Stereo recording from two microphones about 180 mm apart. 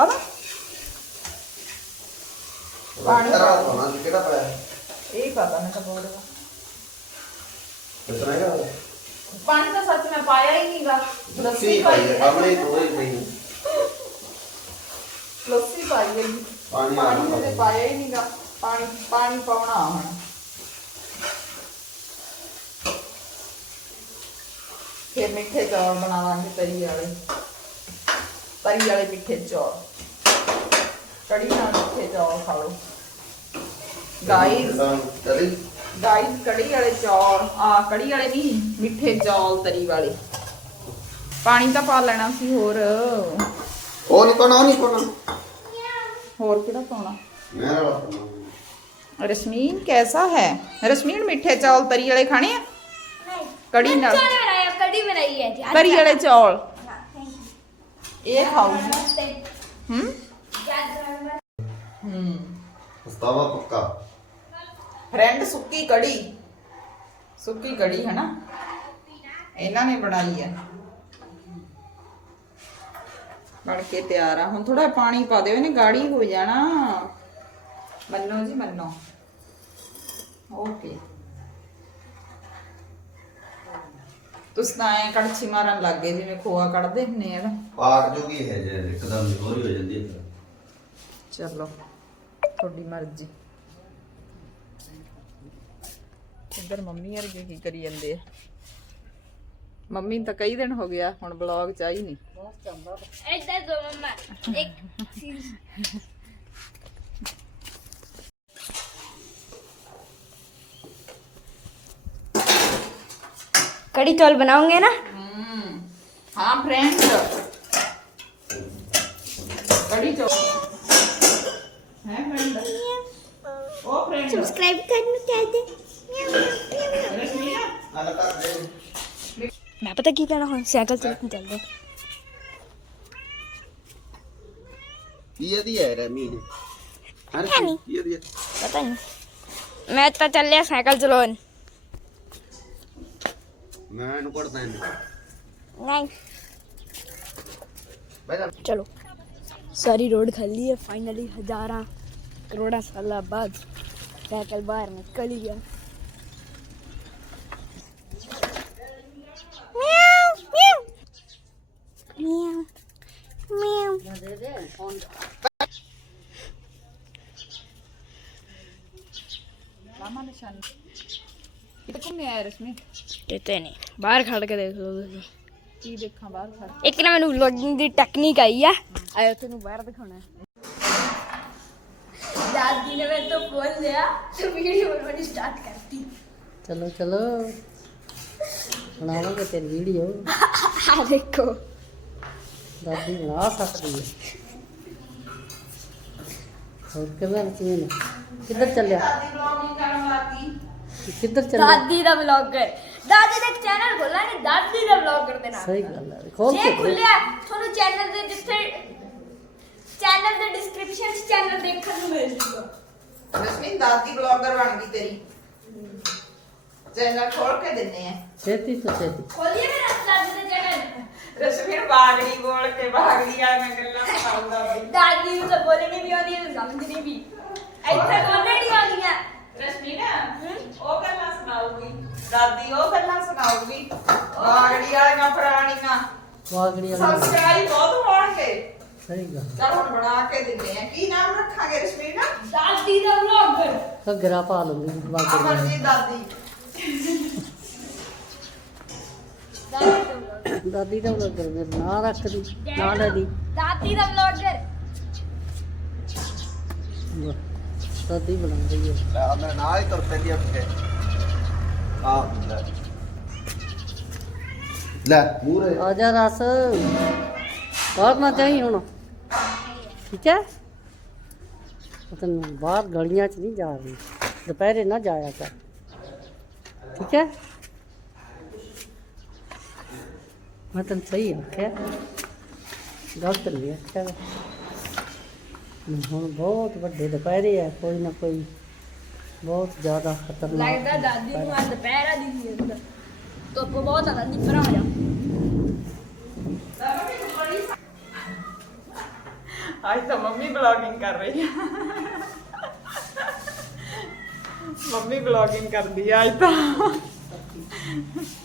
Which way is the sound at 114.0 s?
5° right (ahead or behind).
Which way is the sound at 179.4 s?
20° right (ahead or behind).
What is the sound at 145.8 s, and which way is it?
A woman's voice, 25° left (ahead or behind).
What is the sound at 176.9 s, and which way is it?
Speech, centre (ahead or behind).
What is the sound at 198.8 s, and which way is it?
A woman's voice, centre (ahead or behind).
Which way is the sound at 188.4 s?
10° right (ahead or behind).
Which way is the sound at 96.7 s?
15° left (ahead or behind).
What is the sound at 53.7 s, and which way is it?
A woman's voice, centre (ahead or behind).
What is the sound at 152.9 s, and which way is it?
Speech, 20° right (ahead or behind).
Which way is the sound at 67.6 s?
20° right (ahead or behind).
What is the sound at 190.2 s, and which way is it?
A child's voice, 10° right (ahead or behind).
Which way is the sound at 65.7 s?
20° right (ahead or behind).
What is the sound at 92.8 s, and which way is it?
Speech, 20° right (ahead or behind).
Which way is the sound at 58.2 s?
10° right (ahead or behind).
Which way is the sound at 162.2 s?
Centre (ahead or behind).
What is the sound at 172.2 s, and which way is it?
Speech, 20° right (ahead or behind).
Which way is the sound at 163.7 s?
10° right (ahead or behind).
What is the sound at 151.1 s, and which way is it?
Speech, 10° right (ahead or behind).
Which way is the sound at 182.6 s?
Centre (ahead or behind).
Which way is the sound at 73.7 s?
65° right (ahead or behind).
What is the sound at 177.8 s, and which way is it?
Speech, 20° right (ahead or behind).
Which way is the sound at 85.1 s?
35° right (ahead or behind).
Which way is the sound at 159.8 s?
Centre (ahead or behind).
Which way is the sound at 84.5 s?
20° right (ahead or behind).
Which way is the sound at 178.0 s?
5° right (ahead or behind).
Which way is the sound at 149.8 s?
20° left (ahead or behind).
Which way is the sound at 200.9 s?
Centre (ahead or behind).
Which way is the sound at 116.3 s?
5° right (ahead or behind).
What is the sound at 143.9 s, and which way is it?
Speech, 45° right (ahead or behind).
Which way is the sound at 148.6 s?
5° right (ahead or behind).